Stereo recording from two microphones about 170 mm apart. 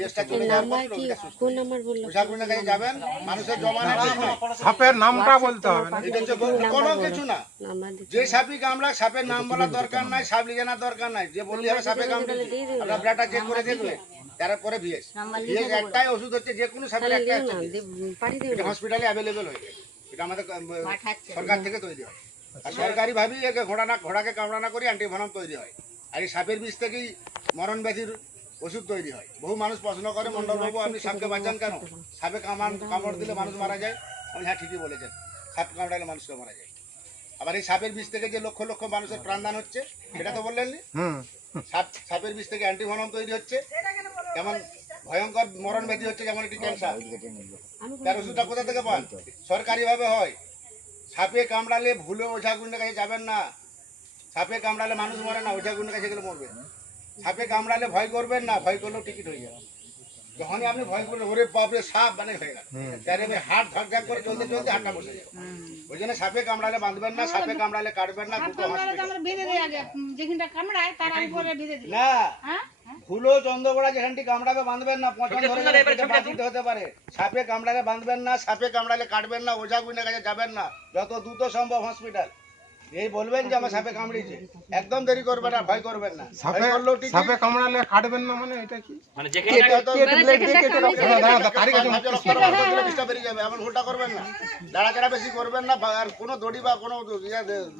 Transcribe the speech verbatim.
সাপের নামটা বলতে হবে না, কোনো কিছু না। যে সাপই কামড়াক সাপের নাম বলার দরকার নাই, সাপ লিখে জানার দরকার নাই। যে বললি হবে সাপে কামড়েছে, আমরা ব্লাডটা চেক করে দেখবে, তারপরে ভিএস। ভিএস একটাই ওষুধ হচ্ছে, যে কোনো সাপের একটাই হচ্ছে, হসপিটালে অ্যাভেলেবেল হয়ে যায়। এটা আমাদের সরকার থেকে তৈরি হয়, আর সরকারি ভাবেই ঘোড়া না ঘোড়াকে কামড়ানা করে অ্যান্টিভেনম তৈরি হয়। আর এই সাপের বিষ থেকেই মরণ ব্যাধির ওষুধ তৈরি হয়। বহু মানুষ প্রশ্ন করে, মন্ডলবাবু আপনি সাপকে বাঁচান কেন? সাপে কামড় কামড় দিলে মানুষ মারা যায়। আমি হ্যাঁ ঠিকই বলেছেন, সাপ কামড়ালে মানুষকে মারা যায়। আবার এই সাপের বিষ থেকে যে লক্ষ লক্ষ মানুষের প্রাণদান হচ্ছে, সেটা তো বললেন নি। সাপ সাপের বিষ থেকে অ্যান্টিভেনম তৈরি হচ্ছে, যেমন ভয়ঙ্কর মরণ ব্যাধি হচ্ছে, যেমন একটি ক্যান্সার। তার ওষুধটা কোথা থেকে পান? সরকারিভাবে হয়। সাপে কামড়ালে ভুলে ওঝা গুন্ডের কাছে যাবেন না। সাপে কামড়ালে মানুষ মরে না, ওঝা গুন্ডের কাছে গেলে মরবে। সাপে কামড়ালে ভয় করবেন না, ভয় করলেও টিকিট হয়ে যাবে। যখনই আপনি ভয় করলেন ওরে বাপরে সাপ মানে হয়ে গেল, তাহলে হাট ধাক ধাক করে চলতে চলতে হাটটা বসে যাবে। ওই জন্য সাপে কামড়ালে বাঁধবেন না, সাপে কামড়ালে কাটবেন না। না ফুলো চন্দ্রগোড়া যেখানটি কামড়াবে বাঁধবেন না, পচন ধরে হতে পারে। সাপে কামড়ালে বাঁধবেন না, সাপে কামড়ালে কাটবেন না, ওঝা গুন্ডের কাছে যাবেন না। যত দ্রুত সম্ভব হসপিটাল। এই বলবেন যে আমার সাপে কামড়িয়েছে, একদম দেরি করবেন না, ভয় করবেন না। সাপে কামড়ালে কাটবেন না মানে এটা কি? মানে যেখানে বেরিয়ে যাবে, এমন ভুলটা করবেন না। দাঁড়াচাড়া বেশি করবেন না, আর কোনো দড়ি বা কোনো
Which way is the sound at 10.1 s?
Centre (ahead or behind).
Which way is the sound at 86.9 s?
10° left (ahead or behind).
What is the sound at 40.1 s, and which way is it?
A man's voice, centre (ahead or behind).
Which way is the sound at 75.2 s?
65° left (ahead or behind).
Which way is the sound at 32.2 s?
15° left (ahead or behind).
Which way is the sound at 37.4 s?
Centre (ahead or behind).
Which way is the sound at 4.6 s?
10° left (ahead or behind).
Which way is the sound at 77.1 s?
5° left (ahead or behind).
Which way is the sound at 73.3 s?
25° left (ahead or behind).